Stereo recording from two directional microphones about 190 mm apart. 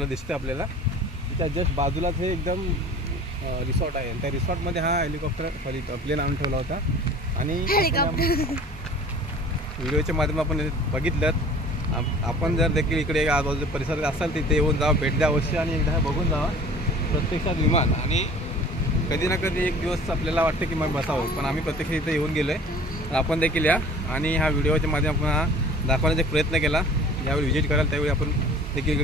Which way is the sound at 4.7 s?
60° right (ahead or behind).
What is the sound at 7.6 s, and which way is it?
Speech, 50° left (ahead or behind).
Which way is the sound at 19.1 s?
15° left (ahead or behind).